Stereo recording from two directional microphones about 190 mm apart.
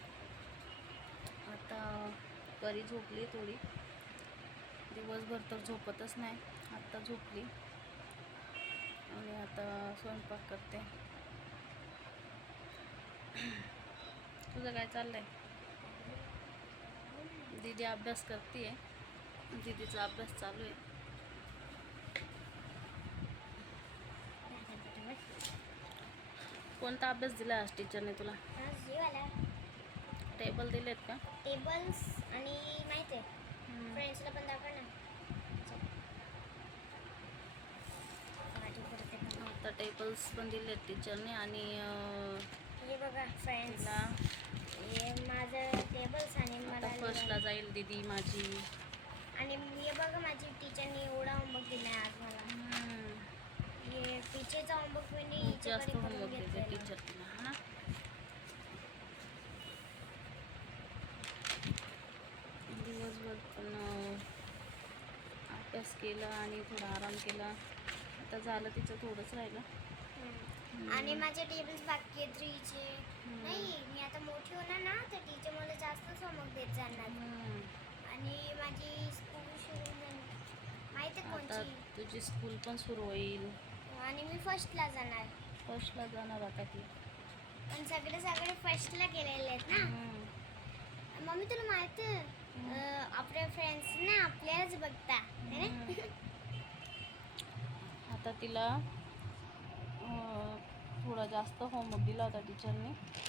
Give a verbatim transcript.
आता परी झोपली थोडी, दिवसभर तर झोपतच नाही, आत्ता झोपली आणि आता स्वयंपाक करते. तुझं काय चाललंय? दीदी अभ्यास करते आहे, दीदीचा अभ्यास चालू आहे. कोणता अभ्यास दिला आज टीचरने तुला? टेबल दिलेत का? टेबल्स आणि माहिती आहे फ्रेंड्सला पण दाखव ना. आता टेबल्स पण दिलेत टीचरने आणि हे बघा फ्रेंड्सला हे माझं टेबल्स आणि मला फर्स्टला जाईल दीदी माझी. आणि हे बघा माझी टीचरने एवढा होमवर्क दिला आहे आज मला. हे पीछेचा होमवर्क मी नाही जास्त होमवर्क दिले टीचर तिला है ना. दिवसभर पण अभ्यास केला आणि थोडा आराम केला. आता झालं तिचं थोडंच राहिलं. आणि माझे टेबल्स बाकी आहेत थ्रीचे. नाही मी आता मोठी होणार ना तर टीचर मला जास्तच होमवर्क देत जाणार. आणि माझी स्कूल सुरू झाली माहिती आहे कोणती? तुझी स्कूल पण सुरू होईल आणि मी फर्स्टला जाणार. फर्स्टला जाणार आता ती. पण सगळे सगळे फर्स्टला गेलेले आहेत ना. मम्मी तुला माहिती आहे आपल्या फ्रेंड्स ना आपल्याच बघता है ना. आता तिला थोडा जास्त होमवर्क दिला होता टीचरने.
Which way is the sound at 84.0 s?
20° left (ahead or behind).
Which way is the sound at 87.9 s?
20° left (ahead or behind).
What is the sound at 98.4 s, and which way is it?
Speech, centre (ahead or behind).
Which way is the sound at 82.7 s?
5° right (ahead or behind).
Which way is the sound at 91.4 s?
20° left (ahead or behind).